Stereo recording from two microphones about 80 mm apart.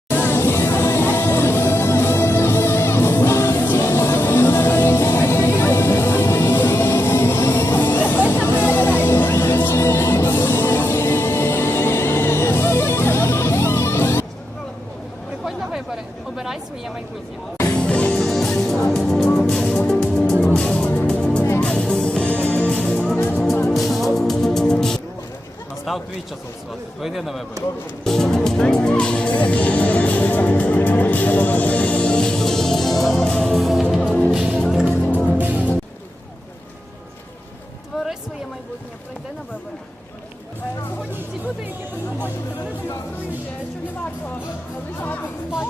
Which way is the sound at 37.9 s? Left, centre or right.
Centre.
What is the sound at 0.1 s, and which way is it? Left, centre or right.
Music, left.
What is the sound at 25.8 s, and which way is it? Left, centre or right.
Speech, centre.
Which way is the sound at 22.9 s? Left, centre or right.
Centre.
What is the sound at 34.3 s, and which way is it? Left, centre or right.
Music, centre.